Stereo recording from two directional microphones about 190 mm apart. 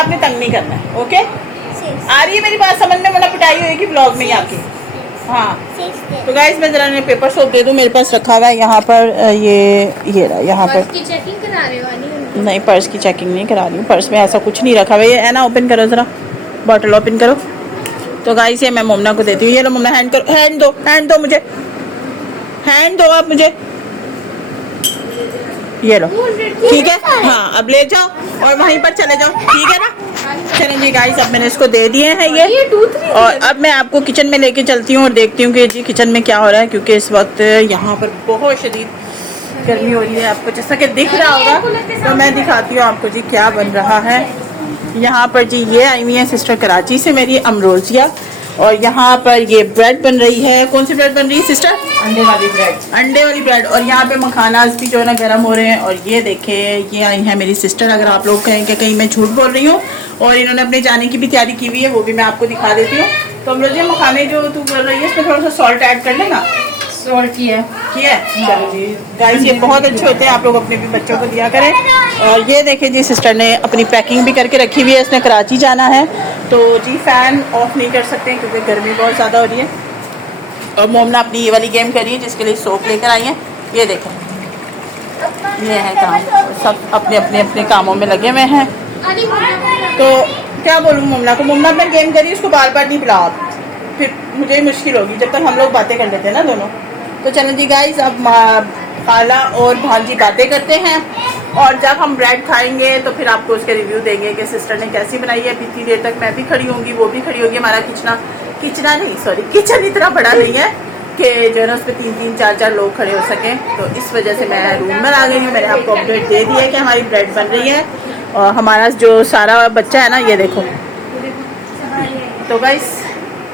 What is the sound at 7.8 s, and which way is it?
A woman's voice, 30° right (ahead or behind).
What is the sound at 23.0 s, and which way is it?
Speech, 40° left (ahead or behind).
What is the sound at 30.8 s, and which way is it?
A woman's voice, 15° right (ahead or behind).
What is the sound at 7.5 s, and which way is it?
A woman's voice, 40° right (ahead or behind).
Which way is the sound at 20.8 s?
15° left (ahead or behind).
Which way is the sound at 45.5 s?
20° left (ahead or behind).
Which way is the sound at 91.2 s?
20° right (ahead or behind).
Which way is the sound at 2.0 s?
10° right (ahead or behind).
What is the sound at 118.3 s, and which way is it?
A woman's voice, 15° left (ahead or behind).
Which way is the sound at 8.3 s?
15° right (ahead or behind).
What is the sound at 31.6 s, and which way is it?
A woman's voice, 15° left (ahead or behind).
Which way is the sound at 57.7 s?
60° left (ahead or behind).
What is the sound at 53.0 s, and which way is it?
A man's voice, 65° left (ahead or behind).